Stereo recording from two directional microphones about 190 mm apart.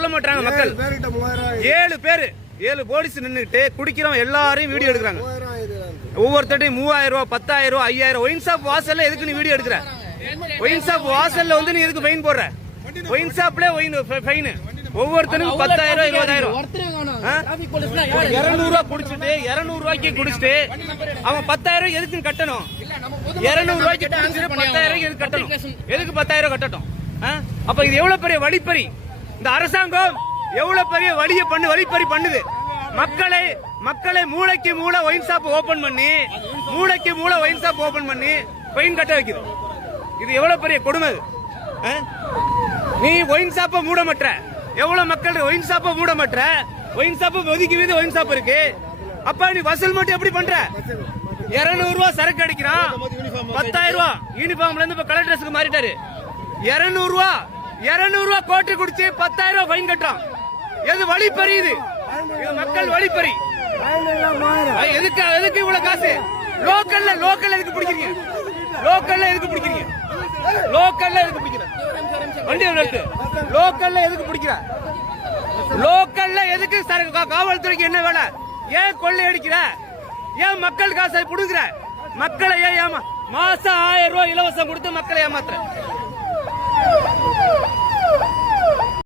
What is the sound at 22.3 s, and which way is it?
A man's voice, centre (ahead or behind).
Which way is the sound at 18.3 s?
20° right (ahead or behind).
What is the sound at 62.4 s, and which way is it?
Speech, 10° right (ahead or behind).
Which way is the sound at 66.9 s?
20° right (ahead or behind).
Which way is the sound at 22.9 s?
60° right (ahead or behind).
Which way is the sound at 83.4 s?
30° right (ahead or behind).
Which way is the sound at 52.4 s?
10° right (ahead or behind).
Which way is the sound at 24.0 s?
75° right (ahead or behind).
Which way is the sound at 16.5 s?
45° left (ahead or behind).